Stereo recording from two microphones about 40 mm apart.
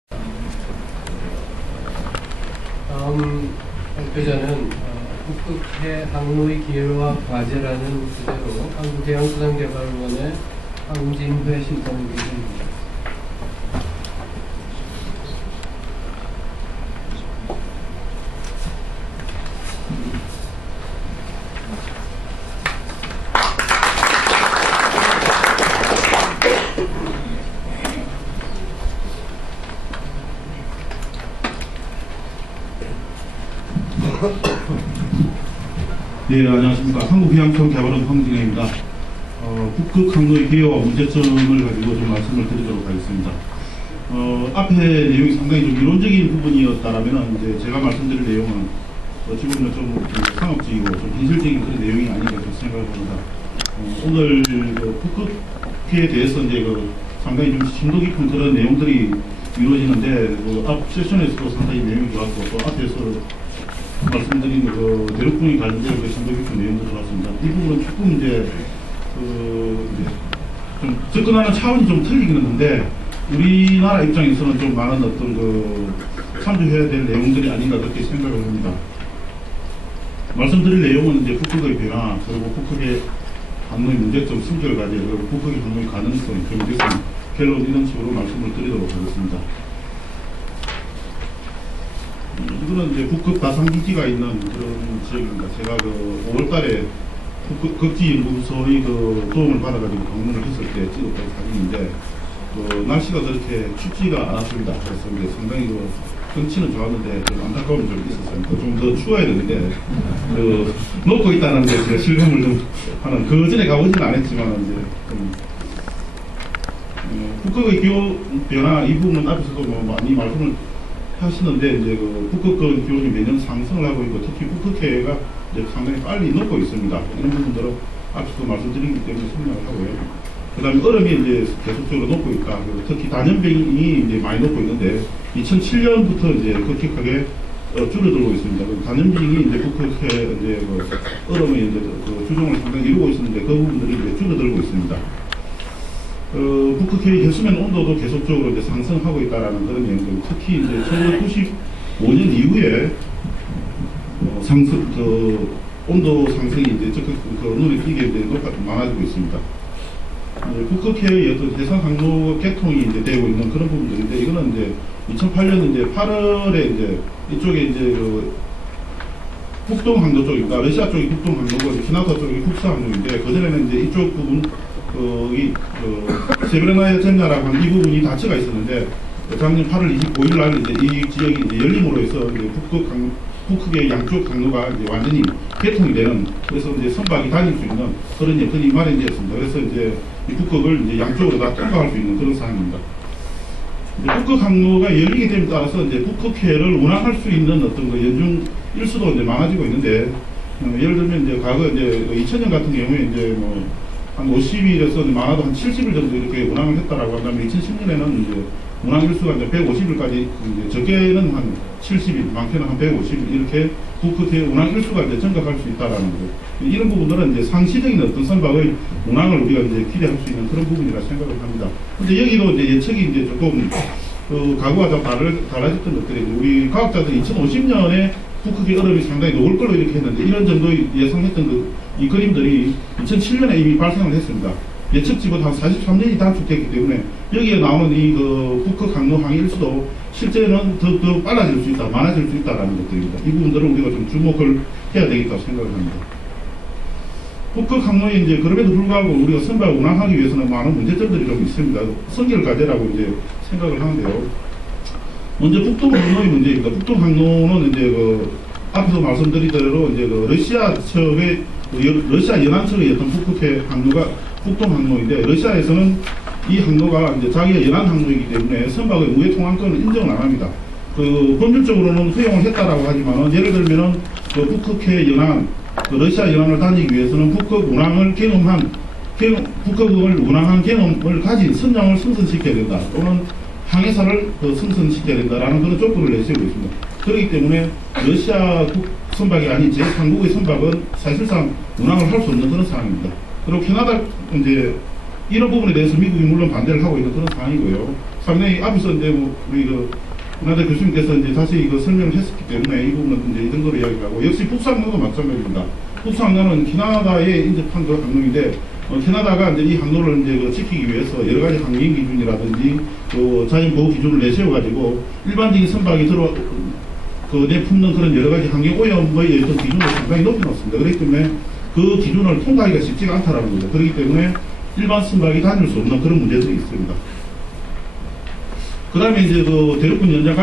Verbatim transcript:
다음 발표자는 북극해 항로의 기회와 과제라는 주제로 한국해양수산개발원의 황진회 심사위원입니다. 네, 안녕하십니까. 한국해양수산개발원 황진혜입니다. 어, 북극 항로의 기회와 문제점을 가지고 좀 말씀을 드리도록 하겠습니다. 어, 앞에 내용이 상당히 좀 이론적인 부분이었다라면 이제 제가 말씀드릴 내용은 어찌 보면 좀 상업적이고 좀 현실적인 그런 내용이 아닌가 생각을 합니다. 어, 오늘 그 북극해에 대해서 이제 그 상당히 좀 심도 깊은 그런 내용들이 이루어지는데 그 앞 세션에서도 상당히 내용이 좋았고 또 앞에서 말씀드린 그 대륙분이 관련된 그 심도 깊은 내용도 들어왔습니다. 이 부분은 조금 이제 그 이제 좀 접근하는 차원이 좀 틀리긴 했는데 우리나라 입장에서는 좀 많은 어떤 그 참조해야 될 내용들이 아닌가 그렇게 생각을 합니다. 말씀드릴 내용은 이제 북극의 변화 그리고 북극의 항로의 문제점, 성격을 가지고 그리고 북극의 항로의 가능성, 경제성, 결론 이런 식으로 말씀을 드리도록 하겠습니다. 이거는 이제 북극 다산기지가 있는 그런 지역입니다. 제가 그 오월 달에 북극 극지연구소의 그 도움을 받아가지고 방문을 했을 때 찍었던 사진인데, 그 날씨가 그렇게 춥지가 않았습니다. 그래서 이제 상당히 그 경치는 좋았는데 좀 안타까움이 좀 있었어요. 좀 더 추워야 되는데, 그 놓고 있다는 데 제가 실감을 좀 하는, 그 전에 가보지는 않았지만, 이제 좀 어, 북극의 기후 변화 이 부분은 앞에서도 뭐 많이 말씀을 하시는데, 이제 그 북극 기온이 매년 상승을 하고 있고, 특히 북극해가 이제 상당히 빨리 녹고 있습니다. 이런 부분들은 앞서도 말씀드리기 때문에 설명을 하고요. 그 다음에 얼음이 이제 계속적으로 녹고 있다. 특히 단연병이 이제 많이 녹고 있는데, 이천칠 년부터 이제 급격하게 어, 줄어들고 있습니다. 단연병이 이제 북극해 이제 그 얼음의 이제 그 주종을 상당히 이루고 있었는데, 그 부분들이 이제 줄어들고 있습니다. 어, 북극해의 해수면 온도도 계속적으로 이제 상승하고 있다라는 그런 내용들, 특히 이제 천구백구십오 년 이후에 어, 상승, 그 온도 상승이 이제 적극 그 눈에 띄게 이제 높아 많아지고 있습니다. 어, 북극해의 어떤 해상 항로 개통이 이제 되고 있는 그런 부분들인데, 이거는 이제 이천팔 년 이제 팔월에 이제 이쪽에 이제 그 북동 항도 쪽입니다. 러시아 쪽이 북동 항도고 키나타 쪽이 훅스 항도인데 그전에는 이제 이쪽 부분 거기 어, 세베르나야 젠나라고 하는 이 부분이 닫혀가 있었는데 작년 팔월 이십오일 날 이제 이 지역이 이제 열림으로 해서 이제 북극 항 북극의 양쪽 항로가 이제 완전히 개통이 되는, 그래서 이제 선박이 다닐 수 있는 그런 여건이 마련되었습니다. 그래서 이제 이 북극을 이제 양쪽으로 다 통과할 수 있는 그런 상황입니다. 이제 북극 항로가 열리게 됨에 따라서 이제 북극해를 운항할 수 있는 어떤 그 연중 일수도 이제 많아지고 있는데, 어, 예를 들면 이제 과거 이제 이천 년 같은 경우에 이제 뭐 한 오십 일에서 많아도 한 칠십 일 정도 이렇게 운항을 했다라고 한다면 이천십 년에는 이제 운항 일수가 이제 백오십 일까지, 이제 적게는 한 칠십 일, 많게는 한 백오십 일 이렇게 북극해 운항 일수가 이제 증가할 수 있다라는 거예요. 이런 부분들은 이제 상시적인 어떤 선박의 운항을 우리가 이제 기대할 수 있는 그런 부분이라 생각을 합니다. 근데 여기도 이제 예측이 이제 조금 그 과거와 좀 다르, 달라졌던 것들이, 우리 과학자들이 이천오십 년에 북극의 얼음이 상당히 녹을 걸로 이렇게 했는데, 이런 정도의 예상했던 그 이 그림들이 이천칠 년에 이미 발생을 했습니다. 예측치보다 한 사십삼 년이 단축됐기 때문에 여기에 나오는 이 그 북극 항로 항해 일수도 실제는 더, 더 빨라질 수 있다, 많아질 수 있다라는 것들입니다. 이 부분들은 우리가 좀 주목을 해야 되겠다고 생각을 합니다. 북극 항로에 이제 그럼에도 불구하고 우리가 선박을 운항하기 위해서는 많은 문제점들이 좀 있습니다. 선결과제라고 이제 생각을 하는데요. 먼저 북동 항로의 문제입니다. 북동 항로는 이제 그 앞에서 말씀드린 대로 이제 그 러시아 측의 러시아 연안 측의 어떤 북극해 항로가 북동 항로인데, 러시아에서는 이 항로가 이제 자기의 연안 항로이기 때문에 선박의 우회 통항권을 인정을 안 합니다. 그 법률적으로는 허용을 했다라고 하지만은, 예를 들면은 그 북극해 연안, 그 러시아 연안을 다니기 위해서는 북극 운항을 경험한, 경험, 북극을 운항한 경험을 가진 선장을 승선시켜야 된다, 또는 항해사를 그 승선시켜야 된다라는 그런 조건을 내세우고 있습니다. 그렇기 때문에 러시아 선박이 아닌 제삼국의 선박은 사실상 운항을 할 수 없는 그런 상황입니다. 그리고 캐나다 이제 이런 부분에 대해서 미국이 물론 반대를 하고 있는 그런 상황이고요. 상당히 앞에서 이제 뭐 우리 그 캐나다 교수님께서 이제 다시 그 설명을 했었기 때문에 이 부분은 이제 이 정도로 이야기를 하고, 역시 북서항로도 마찬가지입니다. 북서항로는 캐나다에 인접한 그 항로인데, 어, 캐나다가 이제 이 항로를 이제 그 지키기 위해서 여러 가지 항행 기준이라든지 또 자연 보호 기준을 내세워가지고 일반적인 선박이 들어 그 내품는 그런 여러 가지 항행 오염의 어떤 기준을 상당히 높이 놓습니다. 그렇기 때문에 그 기준을 통과하기가 쉽지가 않다라는 거죠. 그렇기 때문에 일반 선박이 다닐 수 없는 그런 문제들이 있습니다. 그 다음에 이제 그 대륙군 연장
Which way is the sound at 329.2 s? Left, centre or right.
Left.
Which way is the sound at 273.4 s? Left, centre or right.
Centre.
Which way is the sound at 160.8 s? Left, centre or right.
Centre.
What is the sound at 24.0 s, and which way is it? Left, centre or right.
Applause, left.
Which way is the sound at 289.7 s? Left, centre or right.
Left.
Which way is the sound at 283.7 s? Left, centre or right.
Centre.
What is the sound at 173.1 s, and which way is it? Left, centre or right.
Speech, centre.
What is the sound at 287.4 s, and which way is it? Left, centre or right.
Speech, left.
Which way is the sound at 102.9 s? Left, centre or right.
Left.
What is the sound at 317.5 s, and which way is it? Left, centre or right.
A man's voice, centre.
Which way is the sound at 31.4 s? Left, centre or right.
Left.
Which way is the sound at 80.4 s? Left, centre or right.
Centre.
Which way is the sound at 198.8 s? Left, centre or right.
Left.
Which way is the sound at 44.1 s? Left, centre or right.
Centre.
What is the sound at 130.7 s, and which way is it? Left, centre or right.
A man's voice, centre.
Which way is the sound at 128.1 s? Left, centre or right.
Centre.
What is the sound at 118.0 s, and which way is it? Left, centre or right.
Speech, left.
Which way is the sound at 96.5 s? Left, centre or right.
Centre.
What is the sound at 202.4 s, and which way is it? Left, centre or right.
A man's voice, centre.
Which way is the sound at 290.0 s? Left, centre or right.
Centre.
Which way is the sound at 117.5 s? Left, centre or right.
Centre.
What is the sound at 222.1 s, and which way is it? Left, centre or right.
A man's voice, left.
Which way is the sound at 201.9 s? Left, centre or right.
Left.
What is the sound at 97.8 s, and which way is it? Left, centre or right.
A man's voice, left.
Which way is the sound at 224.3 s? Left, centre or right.
Left.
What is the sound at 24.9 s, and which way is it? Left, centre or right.
Applause, left.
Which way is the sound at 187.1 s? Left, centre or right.
Centre.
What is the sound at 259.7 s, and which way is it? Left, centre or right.
A man's voice, left.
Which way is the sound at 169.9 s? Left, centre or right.
Centre.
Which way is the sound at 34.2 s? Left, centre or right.
Left.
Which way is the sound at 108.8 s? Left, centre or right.
Centre.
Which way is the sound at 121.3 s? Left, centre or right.
Centre.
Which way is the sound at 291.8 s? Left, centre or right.
Left.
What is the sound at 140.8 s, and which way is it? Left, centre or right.
Speech, left.